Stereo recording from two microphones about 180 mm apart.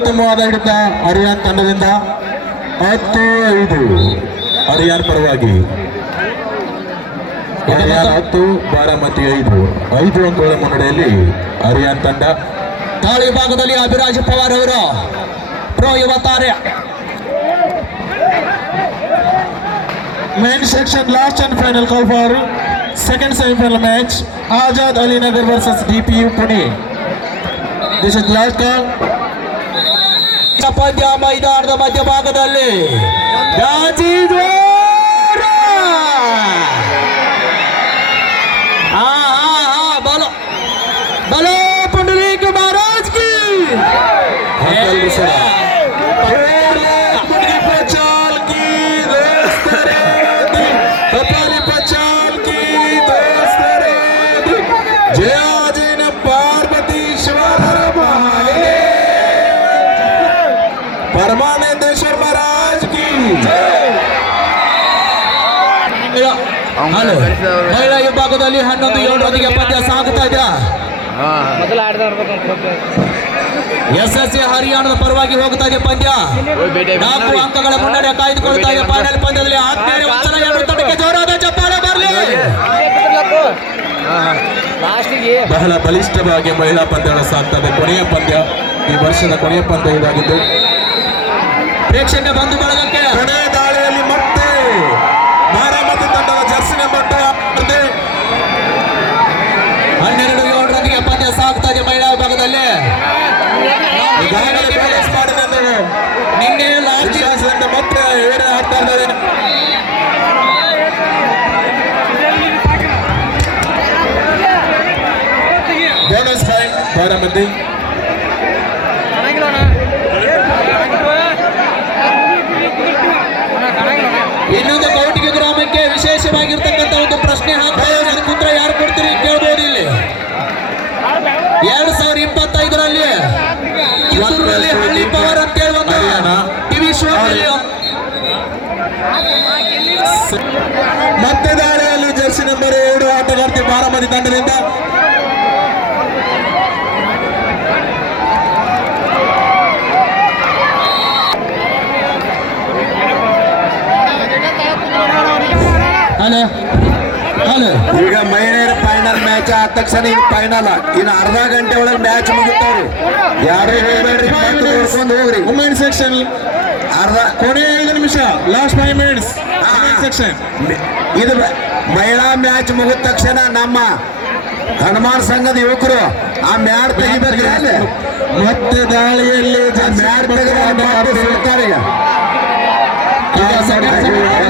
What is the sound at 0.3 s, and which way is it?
A man's voice, 85° right.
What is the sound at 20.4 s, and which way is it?
A man's voice, 90° right.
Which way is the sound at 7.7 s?
90° right.